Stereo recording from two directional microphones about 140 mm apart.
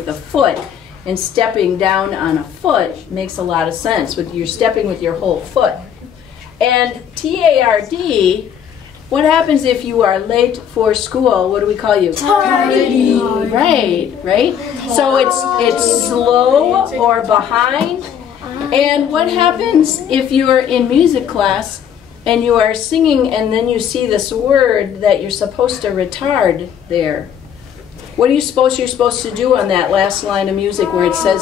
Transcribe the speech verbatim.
The foot and stepping down on a foot makes a lot of sense. With you're stepping with your whole foot. And T A R D, what happens if you are late for school? What do we call you? Tardy. Right, right. So it's it's slow or behind. And what happens if you are in music class and you are singing and then you see this word that you're supposed to retard there? What are you supposed you're supposed to do on that last line of music where it says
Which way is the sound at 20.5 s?
Centre (ahead or behind).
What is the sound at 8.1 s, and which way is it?
Speech, centre (ahead or behind).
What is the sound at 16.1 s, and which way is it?
Speech, centre (ahead or behind).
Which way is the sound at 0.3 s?
Centre (ahead or behind).